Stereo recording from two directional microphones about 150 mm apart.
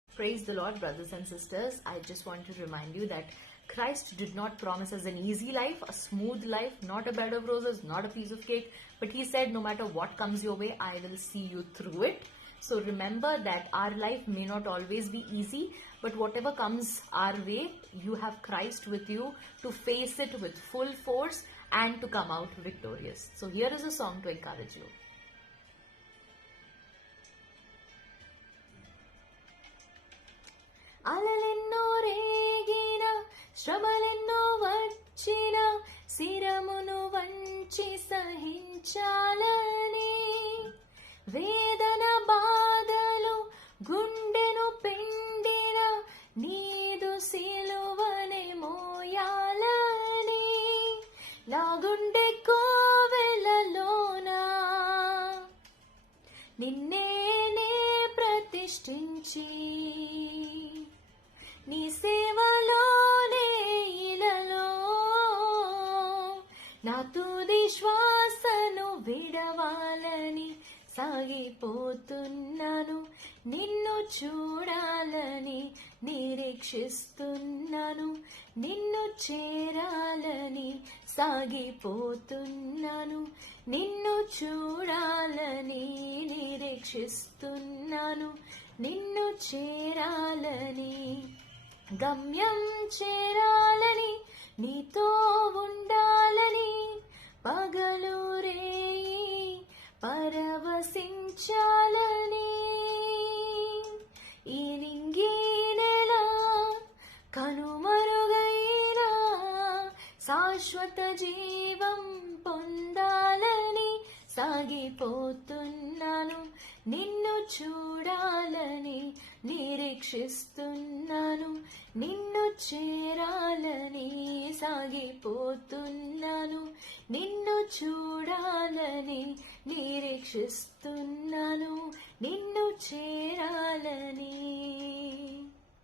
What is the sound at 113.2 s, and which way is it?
Female singing, 20° left (ahead or behind).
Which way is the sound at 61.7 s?
20° left (ahead or behind).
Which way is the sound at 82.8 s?
20° left (ahead or behind).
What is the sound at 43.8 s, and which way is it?
Child singing, 20° left (ahead or behind).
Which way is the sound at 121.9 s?
25° left (ahead or behind).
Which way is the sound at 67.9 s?
20° left (ahead or behind).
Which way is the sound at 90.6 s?
20° left (ahead or behind).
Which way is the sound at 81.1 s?
20° left (ahead or behind).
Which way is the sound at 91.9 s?
20° left (ahead or behind).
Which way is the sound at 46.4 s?
20° left (ahead or behind).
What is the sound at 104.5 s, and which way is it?
Female singing, 20° left (ahead or behind).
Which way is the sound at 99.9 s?
20° left (ahead or behind).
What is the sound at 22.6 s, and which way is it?
A woman's voice, 15° left (ahead or behind).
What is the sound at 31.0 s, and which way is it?
Female singing, 20° left (ahead or behind).